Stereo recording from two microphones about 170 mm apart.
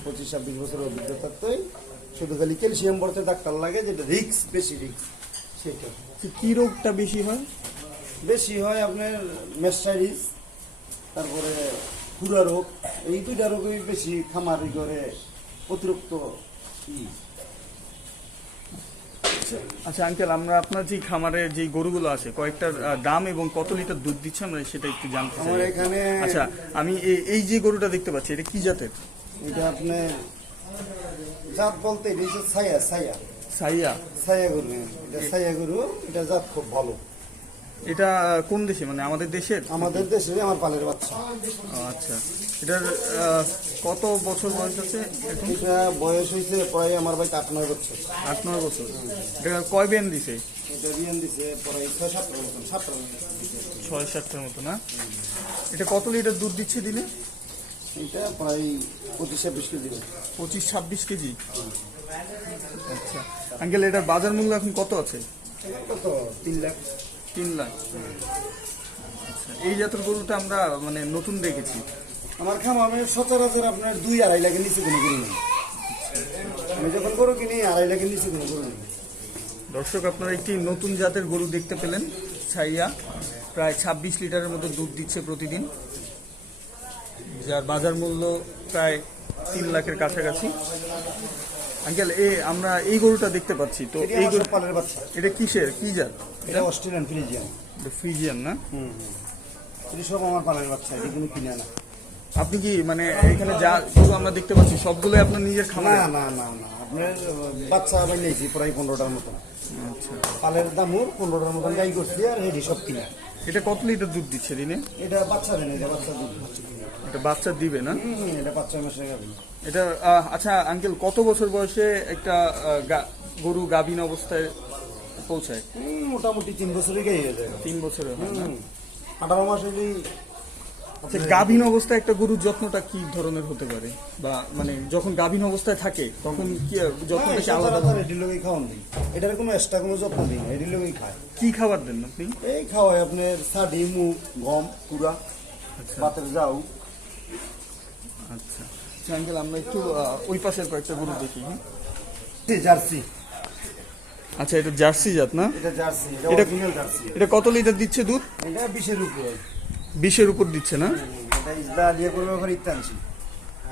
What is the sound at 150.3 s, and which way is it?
A man's voice, 15° right (ahead or behind).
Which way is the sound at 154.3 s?
Centre (ahead or behind).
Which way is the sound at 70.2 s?
Centre (ahead or behind).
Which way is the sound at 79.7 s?
Centre (ahead or behind).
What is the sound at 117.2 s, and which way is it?
Speech, 10° right (ahead or behind).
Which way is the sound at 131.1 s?
5° left (ahead or behind).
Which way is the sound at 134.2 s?
25° left (ahead or behind).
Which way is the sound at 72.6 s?
45° right (ahead or behind).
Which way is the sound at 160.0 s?
Centre (ahead or behind).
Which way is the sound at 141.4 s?
Centre (ahead or behind).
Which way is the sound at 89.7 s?
5° right (ahead or behind).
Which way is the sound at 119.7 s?
5° right (ahead or behind).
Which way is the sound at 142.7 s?
45° left (ahead or behind).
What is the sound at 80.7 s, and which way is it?
Speech, 10° left (ahead or behind).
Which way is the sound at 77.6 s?
55° right (ahead or behind).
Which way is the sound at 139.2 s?
45° left (ahead or behind).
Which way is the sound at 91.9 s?
15° right (ahead or behind).